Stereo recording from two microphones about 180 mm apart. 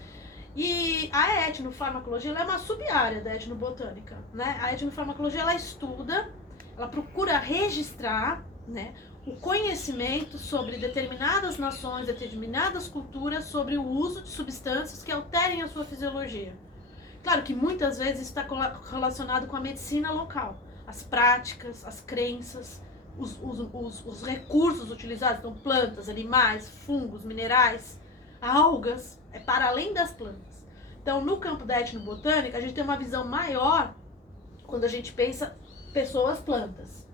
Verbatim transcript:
E a etnofarmacologia ela é uma sub-área da etnobotânica, né? A etnofarmacologia ela estuda, ela procura registrar, né, o conhecimento sobre determinadas nações, determinadas culturas, sobre o uso de substâncias que alterem a sua fisiologia. Claro que muitas vezes está relacionado com a medicina local, as práticas, as crenças, os, os, os, os recursos utilizados, então plantas, animais, fungos, minerais, algas, é para além das plantas. Então, no campo da etnobotânica, a gente tem uma visão maior quando a gente pensa pessoas, plantas.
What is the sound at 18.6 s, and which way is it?
A woman's voice, 20° left (ahead or behind).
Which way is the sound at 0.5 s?
15° left (ahead or behind).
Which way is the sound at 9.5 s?
15° left (ahead or behind).